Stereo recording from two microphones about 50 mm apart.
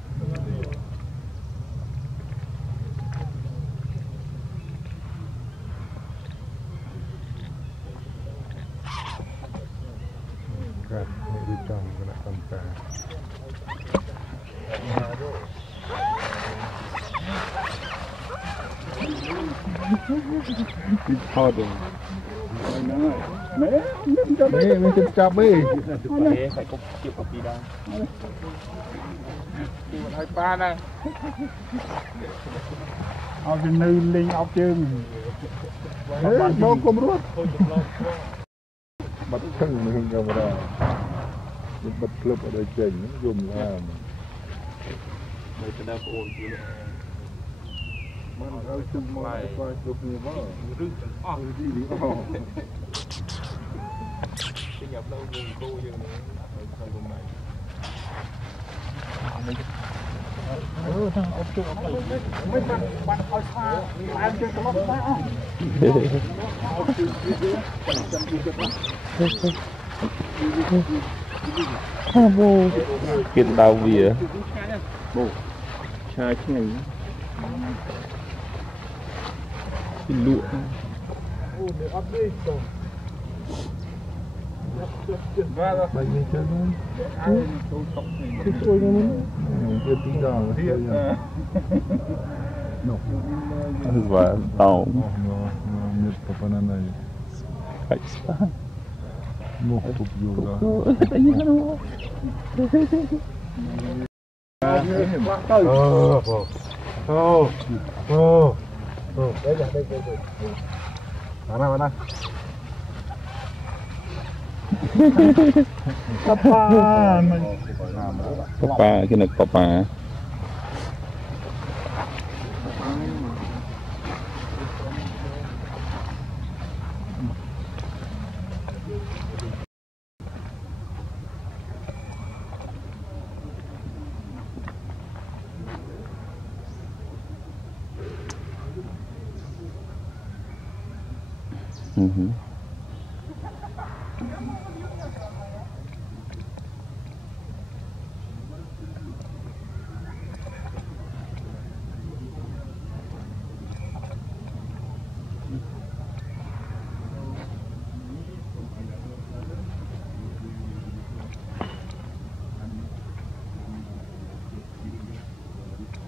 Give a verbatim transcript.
Crap, maybe John gonna come back. He's holding. Mẹ, mẹ, mẹ xin chào bê. Mẹ phải cục chịu cục gì đâu. Đi một hai ba nè. Ao trên nơi linh ao chương. Bố cùng ruột. Bắt thân mình không ra. Bắt club ở đây chỉnh dùng làm. Đây cái đáp ổn chứ. Mana kau cuma apa itu punya mana? Ah, di di. Tinggal lau mungko yang kalau mai. Oh, tang optu apa? Mai ban ban au sa, ban je kelop sa ah. Optu dia, macam itu kan. Abo, kita tahu ya. Bo, charge ni. Lụa bao nhiêu chân thôi cái trôi nó cái tí đào và tàu nhất tập anh này cách xa một cục yoga oh oh oh oh đây là đây đây đây mana mana papa papa cái này papa Mm-hmm.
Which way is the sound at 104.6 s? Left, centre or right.
Centre.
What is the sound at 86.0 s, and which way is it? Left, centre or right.
Speech, centre.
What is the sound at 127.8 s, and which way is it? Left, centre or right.
Vehicle, centre.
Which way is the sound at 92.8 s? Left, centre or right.
Centre.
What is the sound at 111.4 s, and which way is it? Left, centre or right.
Speech, centre.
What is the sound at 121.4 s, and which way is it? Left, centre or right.
Boat, centre.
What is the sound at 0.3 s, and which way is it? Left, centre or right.
Vehicle, centre.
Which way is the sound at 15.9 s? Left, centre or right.
Centre.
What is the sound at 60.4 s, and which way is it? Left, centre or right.
Speech, centre.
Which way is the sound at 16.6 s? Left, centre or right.
Centre.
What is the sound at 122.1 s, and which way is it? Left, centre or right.
Boat, left.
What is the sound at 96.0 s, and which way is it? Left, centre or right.
Speech, centre.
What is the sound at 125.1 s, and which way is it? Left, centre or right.
Boat, centre.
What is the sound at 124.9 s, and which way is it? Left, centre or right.
Vehicle, centre.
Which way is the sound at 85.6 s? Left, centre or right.
Centre.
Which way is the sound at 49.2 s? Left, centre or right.
Centre.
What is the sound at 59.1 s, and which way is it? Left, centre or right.
Wild animals, centre.